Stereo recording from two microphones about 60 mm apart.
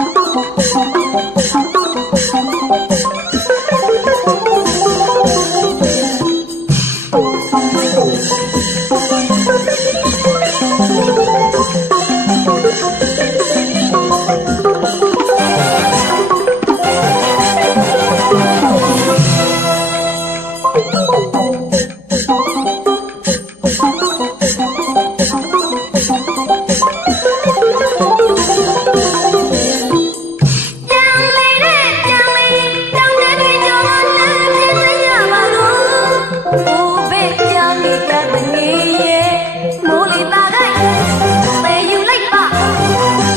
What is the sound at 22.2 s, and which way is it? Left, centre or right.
Music, right.